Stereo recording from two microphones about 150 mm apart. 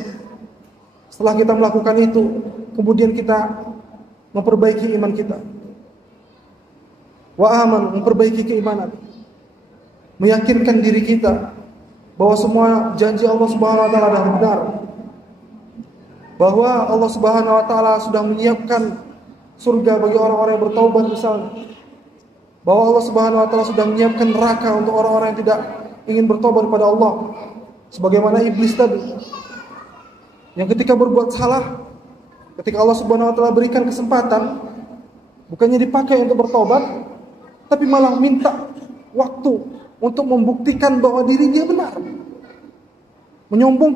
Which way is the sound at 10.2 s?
25° right (ahead or behind).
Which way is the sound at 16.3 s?
25° right (ahead or behind).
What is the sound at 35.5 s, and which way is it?
A man's voice, 25° right (ahead or behind).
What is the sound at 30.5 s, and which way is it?
A man's voice, 25° right (ahead or behind).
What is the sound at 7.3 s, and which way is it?
A man's voice, 20° right (ahead or behind).